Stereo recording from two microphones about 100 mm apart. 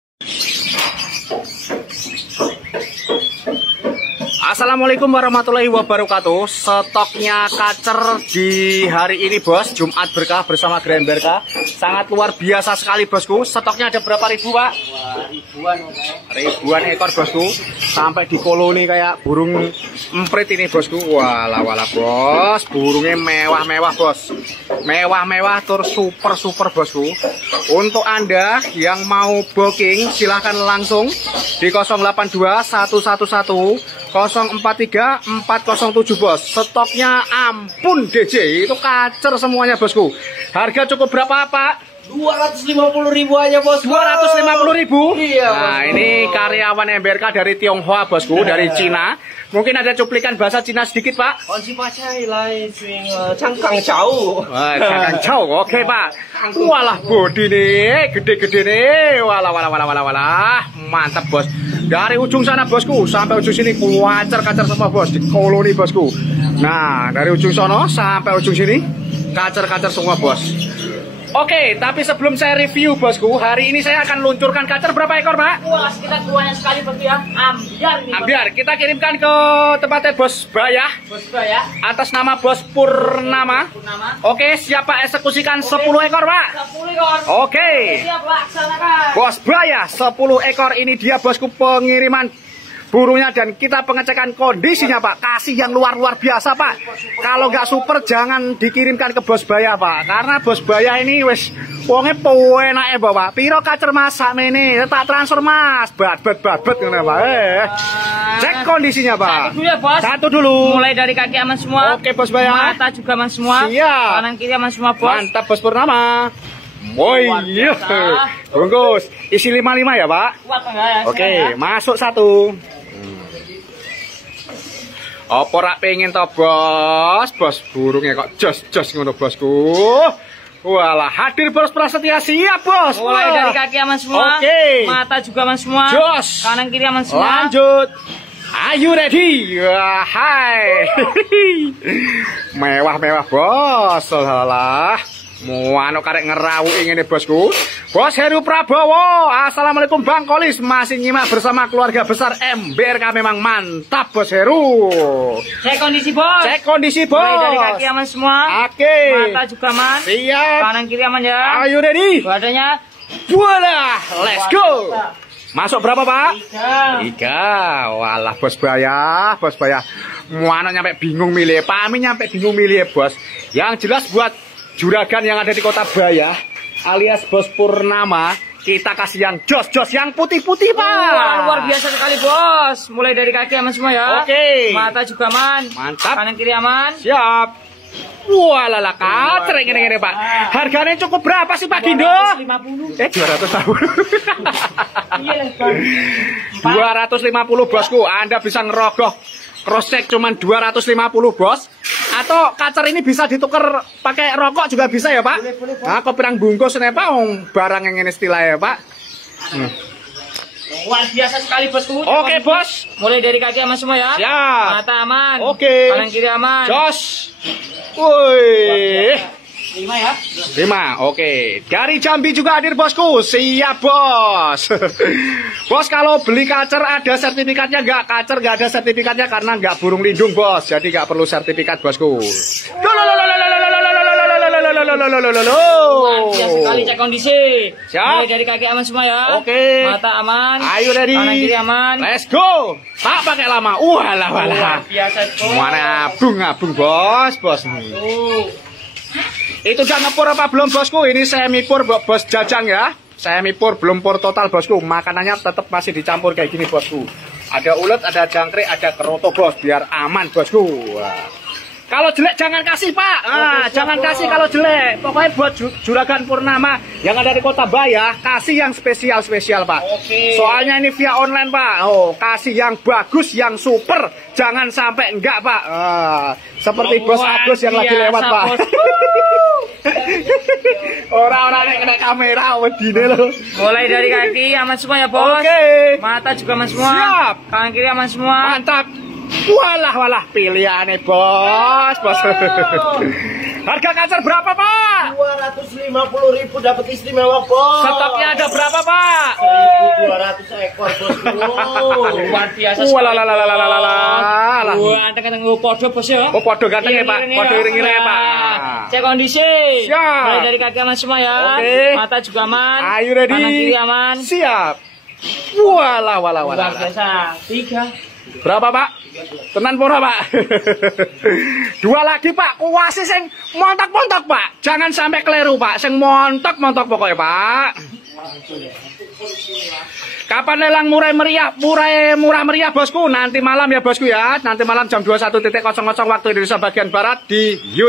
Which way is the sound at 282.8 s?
25° right (ahead or behind).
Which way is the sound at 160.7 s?
15° right (ahead or behind).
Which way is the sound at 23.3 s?
Centre (ahead or behind).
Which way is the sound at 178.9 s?
20° right (ahead or behind).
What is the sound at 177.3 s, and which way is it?
Speech, 55° left (ahead or behind).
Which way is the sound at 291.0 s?
90° right.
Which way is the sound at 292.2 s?
20° right (ahead or behind).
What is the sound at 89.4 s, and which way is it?
A man's voice, 25° right (ahead or behind).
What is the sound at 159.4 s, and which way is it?
Speech, 25° right (ahead or behind).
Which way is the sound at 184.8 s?
45° right (ahead or behind).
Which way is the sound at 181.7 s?
40° right (ahead or behind).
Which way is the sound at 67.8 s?
Centre (ahead or behind).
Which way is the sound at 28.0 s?
10° right (ahead or behind).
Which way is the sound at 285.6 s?
10° right (ahead or behind).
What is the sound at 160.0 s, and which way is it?
A man's voice, centre (ahead or behind).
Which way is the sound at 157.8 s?
25° right (ahead or behind).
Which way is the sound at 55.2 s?
25° right (ahead or behind).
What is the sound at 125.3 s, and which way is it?
Speech, 5° right (ahead or behind).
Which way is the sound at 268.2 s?
10° right (ahead or behind).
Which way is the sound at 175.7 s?
35° left (ahead or behind).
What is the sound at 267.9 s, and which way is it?
Speech, centre (ahead or behind).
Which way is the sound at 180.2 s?
30° right (ahead or behind).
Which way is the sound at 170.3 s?
5° right (ahead or behind).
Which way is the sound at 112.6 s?
5° right (ahead or behind).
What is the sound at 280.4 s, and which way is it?
Speech, 30° right (ahead or behind).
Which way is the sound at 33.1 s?
10° right (ahead or behind).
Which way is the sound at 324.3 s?
15° right (ahead or behind).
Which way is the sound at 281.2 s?
50° right (ahead or behind).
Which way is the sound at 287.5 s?
30° right (ahead or behind).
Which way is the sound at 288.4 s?
5° right (ahead or behind).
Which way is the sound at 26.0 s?
15° left (ahead or behind).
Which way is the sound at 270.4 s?
20° right (ahead or behind).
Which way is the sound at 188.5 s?
5° right (ahead or behind).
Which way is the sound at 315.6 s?
Centre (ahead or behind).